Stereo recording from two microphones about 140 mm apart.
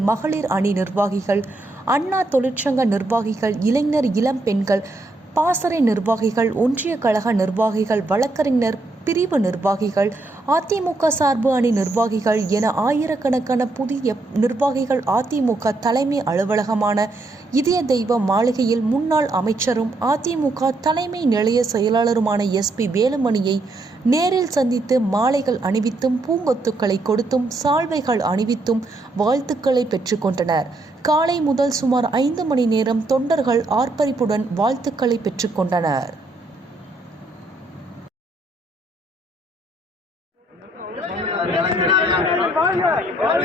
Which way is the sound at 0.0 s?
20° right (ahead or behind).